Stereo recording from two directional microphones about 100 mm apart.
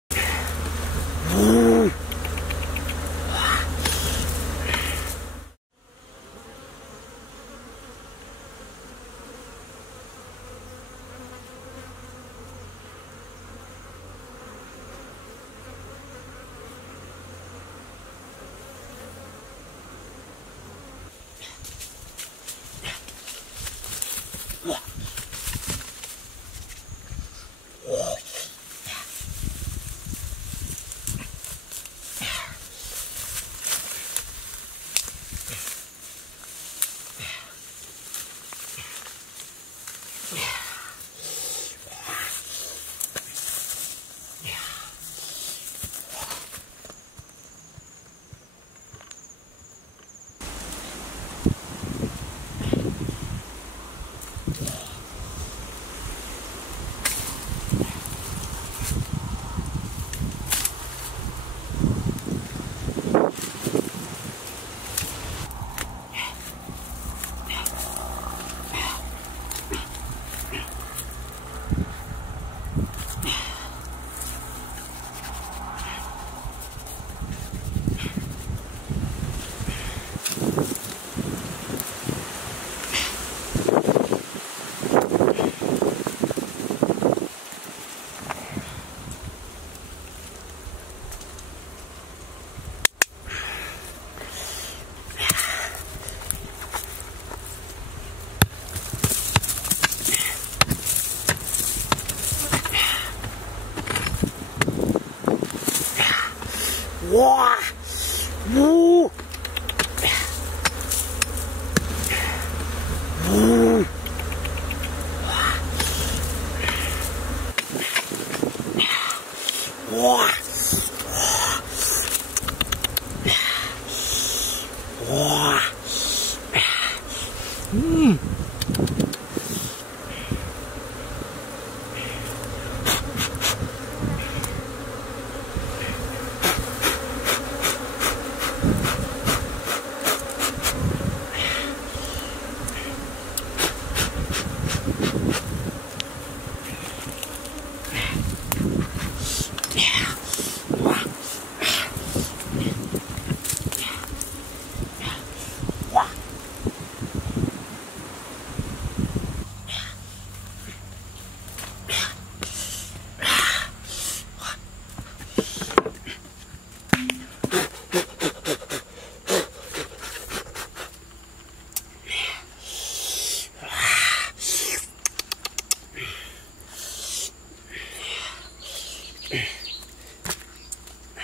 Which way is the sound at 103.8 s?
35° left (ahead or behind).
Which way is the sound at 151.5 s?
Centre (ahead or behind).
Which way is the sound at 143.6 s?
15° left (ahead or behind).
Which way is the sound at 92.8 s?
25° left (ahead or behind).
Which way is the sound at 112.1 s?
30° left (ahead or behind).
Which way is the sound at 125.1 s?
25° left (ahead or behind).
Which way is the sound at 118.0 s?
10° left (ahead or behind).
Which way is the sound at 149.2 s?
Centre (ahead or behind).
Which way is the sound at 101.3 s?
15° right (ahead or behind).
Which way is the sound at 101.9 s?
10° right (ahead or behind).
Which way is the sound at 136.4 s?
25° left (ahead or behind).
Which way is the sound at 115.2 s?
35° left (ahead or behind).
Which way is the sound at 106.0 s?
30° left (ahead or behind).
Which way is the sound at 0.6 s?
Centre (ahead or behind).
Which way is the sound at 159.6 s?
10° left (ahead or behind).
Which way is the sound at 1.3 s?
40° left (ahead or behind).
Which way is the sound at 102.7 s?
20° left (ahead or behind).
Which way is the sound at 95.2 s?
20° left (ahead or behind).